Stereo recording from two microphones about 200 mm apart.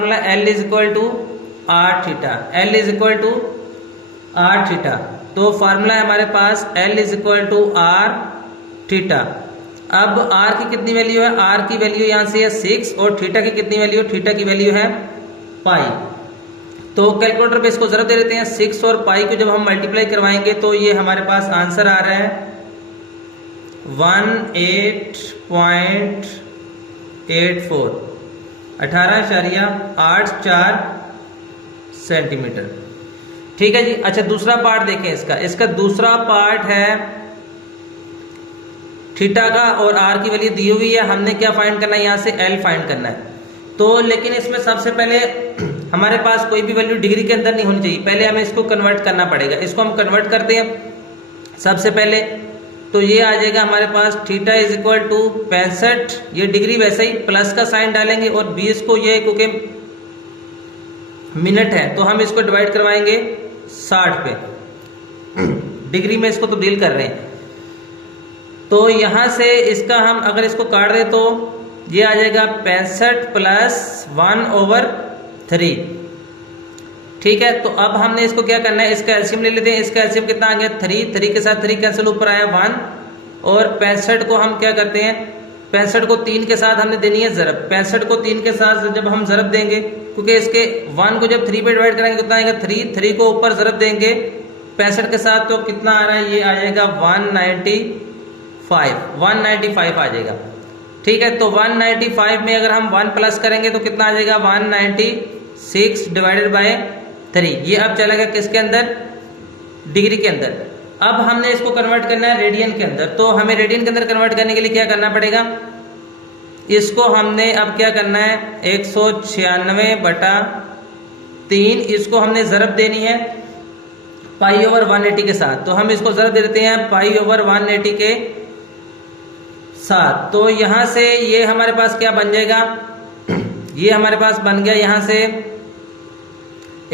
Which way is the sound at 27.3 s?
60° right (ahead or behind).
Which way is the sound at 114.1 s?
50° right (ahead or behind).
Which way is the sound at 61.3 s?
55° right (ahead or behind).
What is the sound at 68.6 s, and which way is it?
A man's voice, 50° right (ahead or behind).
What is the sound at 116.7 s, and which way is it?
Speech, 50° right (ahead or behind).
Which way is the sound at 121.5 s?
55° right (ahead or behind).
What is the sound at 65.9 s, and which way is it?
Speech, 55° right (ahead or behind).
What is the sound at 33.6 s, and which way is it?
Speech, 45° right (ahead or behind).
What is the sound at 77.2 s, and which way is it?
A man's voice, 50° right (ahead or behind).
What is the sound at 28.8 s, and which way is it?
A man's voice, 65° right (ahead or behind).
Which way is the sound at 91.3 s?
55° right (ahead or behind).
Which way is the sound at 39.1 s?
50° right (ahead or behind).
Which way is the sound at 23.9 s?
60° right (ahead or behind).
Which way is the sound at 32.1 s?
60° right (ahead or behind).